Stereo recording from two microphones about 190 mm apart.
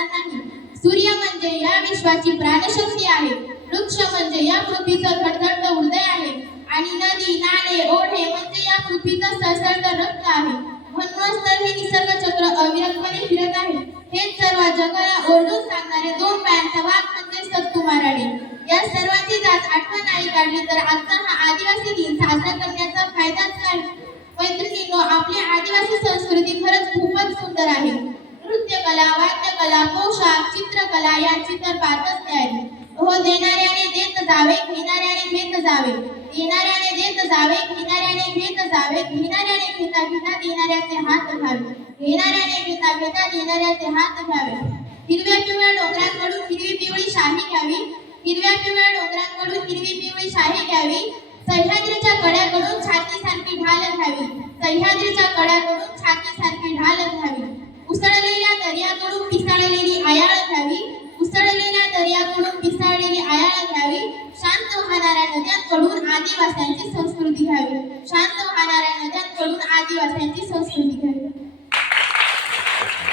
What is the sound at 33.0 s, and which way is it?
Speech, 35° right (ahead or behind).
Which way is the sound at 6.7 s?
30° right (ahead or behind).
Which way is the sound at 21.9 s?
30° right (ahead or behind).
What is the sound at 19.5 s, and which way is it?
Speech, 30° right (ahead or behind).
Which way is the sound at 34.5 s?
30° right (ahead or behind).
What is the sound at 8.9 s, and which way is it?
Speech, 60° right (ahead or behind).